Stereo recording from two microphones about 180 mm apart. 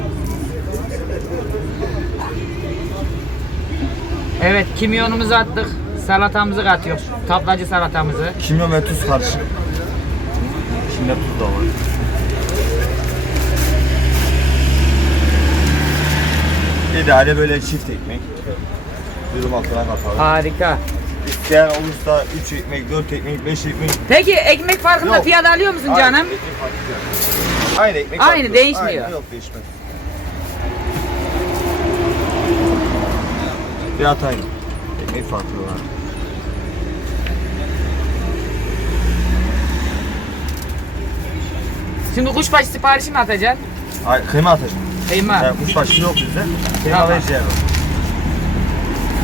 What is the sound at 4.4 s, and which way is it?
A man's voice, 5° right (ahead or behind).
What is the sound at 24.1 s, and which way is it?
Speech, 10° right (ahead or behind).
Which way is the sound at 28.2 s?
15° right (ahead or behind).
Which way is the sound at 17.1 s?
10° right (ahead or behind).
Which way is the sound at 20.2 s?
10° right (ahead or behind).